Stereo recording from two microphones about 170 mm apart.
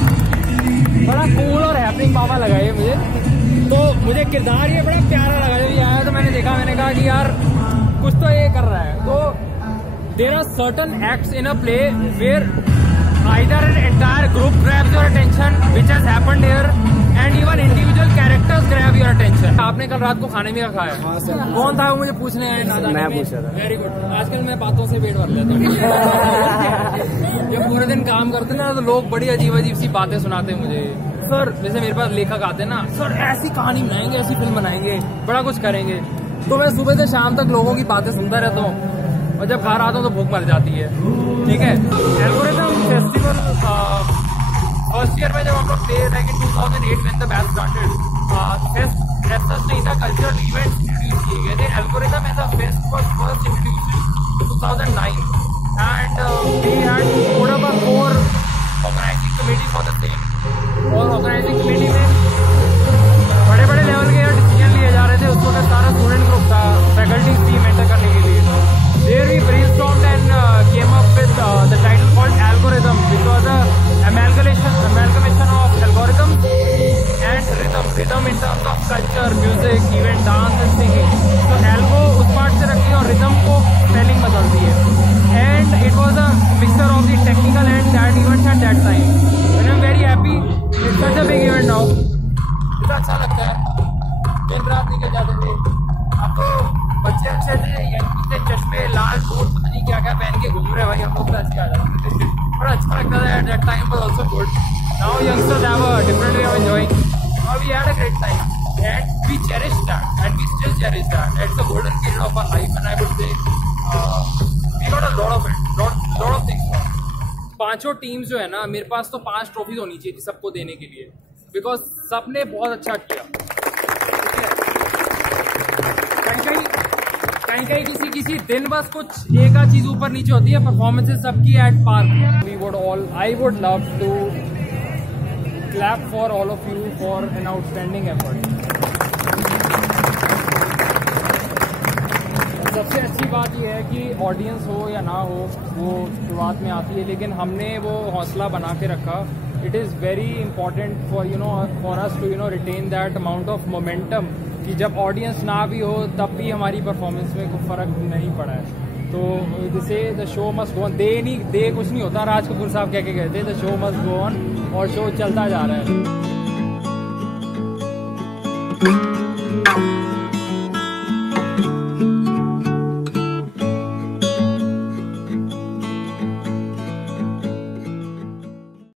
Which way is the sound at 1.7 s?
15° right (ahead or behind).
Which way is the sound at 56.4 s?
40° right (ahead or behind).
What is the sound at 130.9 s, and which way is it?
Speech, 10° left (ahead or behind).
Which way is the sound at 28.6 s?
5° left (ahead or behind).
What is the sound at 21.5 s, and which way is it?
Speech, 15° left (ahead or behind).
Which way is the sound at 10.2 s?
35° right (ahead or behind).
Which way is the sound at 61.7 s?
35° right (ahead or behind).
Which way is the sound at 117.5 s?
5° left (ahead or behind).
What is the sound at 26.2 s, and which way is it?
A man's voice, 15° left (ahead or behind).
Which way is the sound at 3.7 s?
45° right (ahead or behind).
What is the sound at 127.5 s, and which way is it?
Speech, 45° right (ahead or behind).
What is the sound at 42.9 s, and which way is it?
Music, 10° left (ahead or behind).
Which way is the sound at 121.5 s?
5° right (ahead or behind).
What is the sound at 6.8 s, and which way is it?
Speech, centre (ahead or behind).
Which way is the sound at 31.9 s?
Centre (ahead or behind).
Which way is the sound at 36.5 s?
20° left (ahead or behind).